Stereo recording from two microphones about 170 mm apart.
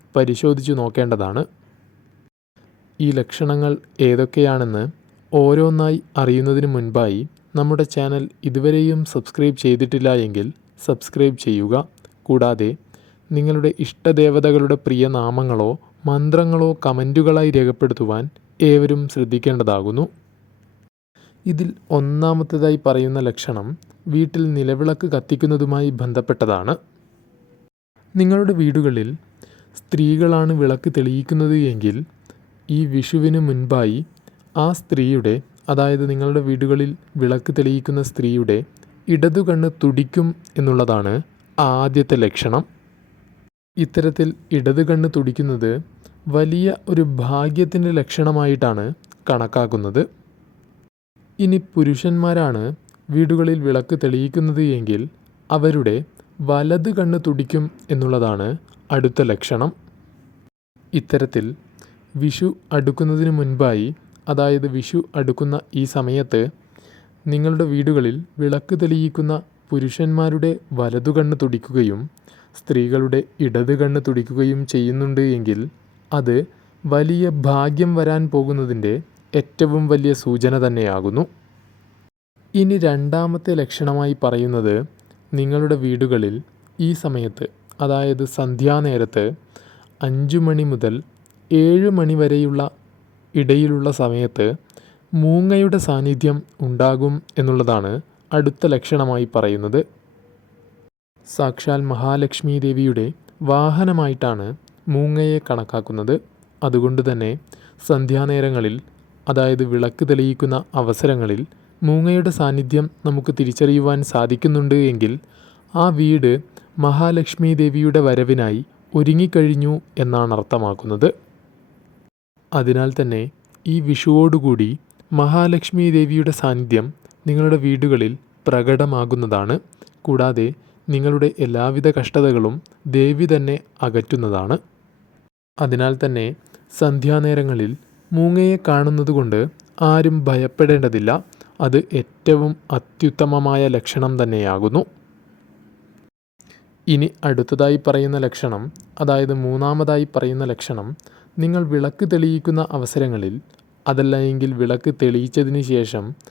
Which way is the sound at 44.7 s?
35° left (ahead or behind).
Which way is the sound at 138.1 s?
20° left (ahead or behind).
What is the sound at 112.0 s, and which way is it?
Speech, 35° left (ahead or behind).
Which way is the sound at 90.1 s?
25° left (ahead or behind).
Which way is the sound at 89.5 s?
35° left (ahead or behind).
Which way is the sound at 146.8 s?
35° left (ahead or behind).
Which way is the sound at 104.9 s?
15° left (ahead or behind).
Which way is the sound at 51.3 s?
35° left (ahead or behind).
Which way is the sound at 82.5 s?
35° left (ahead or behind).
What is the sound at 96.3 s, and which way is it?
Speech, 25° left (ahead or behind).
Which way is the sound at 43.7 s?
40° left (ahead or behind).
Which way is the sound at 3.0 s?
35° left (ahead or behind).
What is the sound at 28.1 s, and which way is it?
Speech, 35° left (ahead or behind).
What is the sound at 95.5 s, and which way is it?
Speech, 40° left (ahead or behind).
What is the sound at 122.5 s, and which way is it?
Speech, 40° left (ahead or behind).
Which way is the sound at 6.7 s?
25° left (ahead or behind).